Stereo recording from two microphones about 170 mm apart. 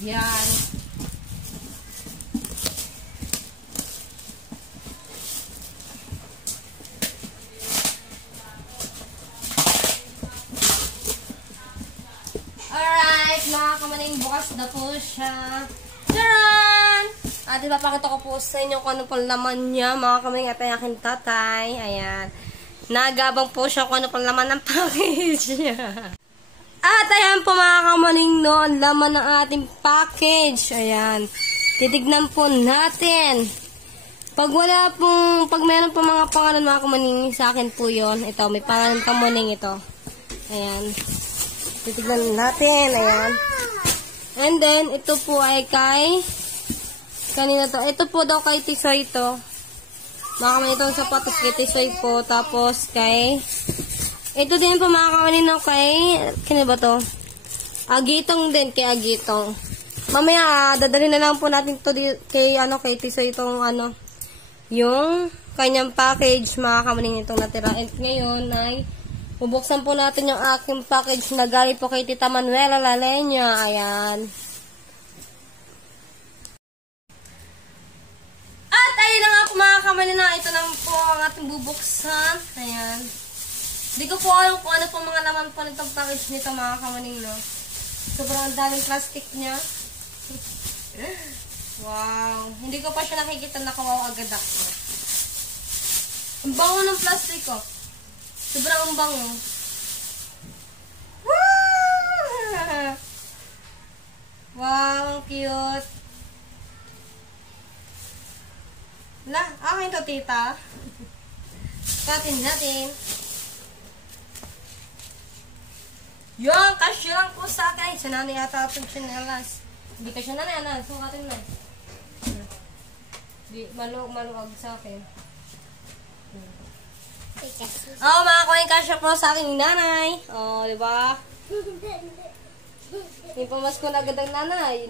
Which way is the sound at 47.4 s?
20° left (ahead or behind).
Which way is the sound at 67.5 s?
20° left (ahead or behind).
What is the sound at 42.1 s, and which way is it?
Speech, 15° left (ahead or behind).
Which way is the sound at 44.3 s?
25° left (ahead or behind).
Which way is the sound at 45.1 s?
30° left (ahead or behind).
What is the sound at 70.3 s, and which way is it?
A woman's voice, 20° left (ahead or behind).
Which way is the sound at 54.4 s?
35° left (ahead or behind).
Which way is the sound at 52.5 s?
40° left (ahead or behind).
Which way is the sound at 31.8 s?
45° left (ahead or behind).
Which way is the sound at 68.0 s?
40° left (ahead or behind).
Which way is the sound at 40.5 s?
35° left (ahead or behind).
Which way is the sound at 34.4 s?
45° left (ahead or behind).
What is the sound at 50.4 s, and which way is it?
A woman's voice, 30° left (ahead or behind).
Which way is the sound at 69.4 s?
30° left (ahead or behind).